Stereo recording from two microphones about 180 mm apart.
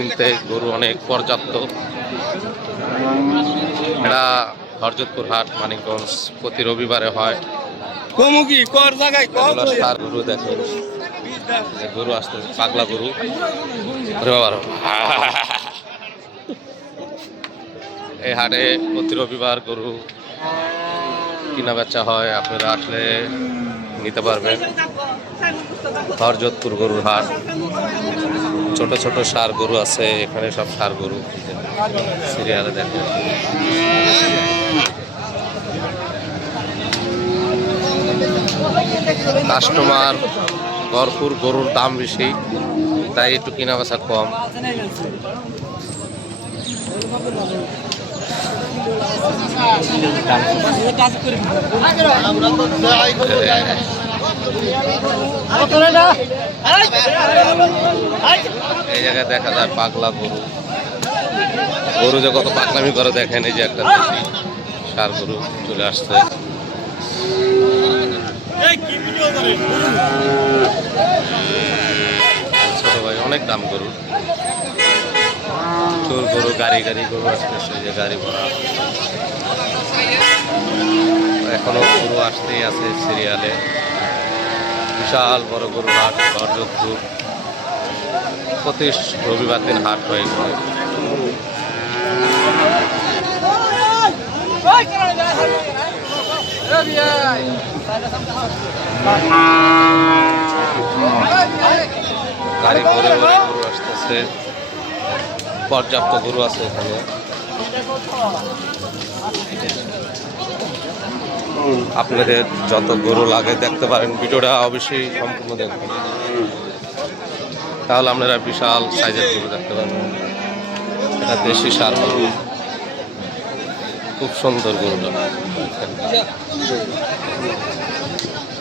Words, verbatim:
কিনতে গরু অনেক পর্যাপ্ত। এটা হরজতপুর হাট মানিকগঞ্জ প্রতি রবিবারে হয়। সার গরু দেখেন, গরু আসতে পাগলা গরু। এই হাটে প্রতি রবিবার গরু কিনা বেচা হয়, আপনারা আসলে নিতে পারবেন। হরজতপুর গরুর হাট, ছোট ছোট ষাঁড় গরু আছে এখানে, সব ষাঁড় গরু সিরিয়ালে দেখেন। কাস্টমার ভরপুর, গরুর দাম বেশি, তাই একটু কিনা বেচা কম। এই জায়গায় দেখা যায় পাগলা গরু, গরু যে কত পাগলামি করে দেখেন। এই যে একটা ষাঁড় গরু চলে আসছে। ছোট ভাই অনেক দাম গরু, চোর গরু, গাড়ি গাড়ি গরু আসতেছে, যে গাড়ি ভরা। এখনো গরু আসতেই আছে সিরিয়ালে। বিশাল বড় গরু হাট হরজতপুর, প্রতি রবিবার দিন হাট হয়। গাড়ি ভরে ভরে গরু আসতেছে, পর্যাপ্ত গরু আছে এখানে। আপনাদের যত গরু লাগে দেখতে পারেন, ভিডিওটা অবশ্যই সম্পূর্ণ দেখবেন, তাহলে আপনারা বিশাল সাইজের গরু দেখতে পারবেন। এটা দেশি ষাঁড় গরু, খুব সুন্দর গরুটা।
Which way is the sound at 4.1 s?
10° left (ahead or behind).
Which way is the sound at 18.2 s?
5° right (ahead or behind).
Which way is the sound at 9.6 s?
20° right (ahead or behind).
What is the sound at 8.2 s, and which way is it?
Speech, 60° left (ahead or behind).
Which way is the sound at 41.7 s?
Centre (ahead or behind).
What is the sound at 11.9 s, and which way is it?
A man's voice, centre (ahead or behind).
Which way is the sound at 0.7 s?
Centre (ahead or behind).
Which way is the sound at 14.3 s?
5° left (ahead or behind).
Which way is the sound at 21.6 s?
25° left (ahead or behind).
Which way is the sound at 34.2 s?
65° left (ahead or behind).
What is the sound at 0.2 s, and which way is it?
A man's voice, 20° left (ahead or behind).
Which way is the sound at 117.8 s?
15° left (ahead or behind).